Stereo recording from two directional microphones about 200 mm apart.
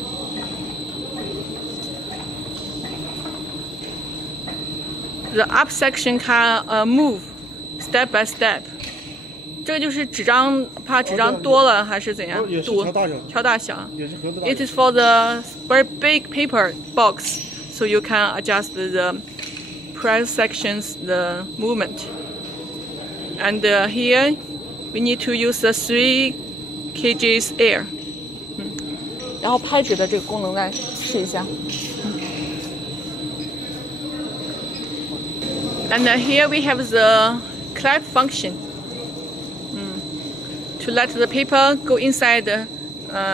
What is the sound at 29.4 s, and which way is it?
Speech, 25° left (ahead or behind).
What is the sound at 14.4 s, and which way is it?
A woman's voice, 5° right (ahead or behind).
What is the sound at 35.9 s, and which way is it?
Speech, 5° left (ahead or behind).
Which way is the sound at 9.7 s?
5° right (ahead or behind).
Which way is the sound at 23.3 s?
Centre (ahead or behind).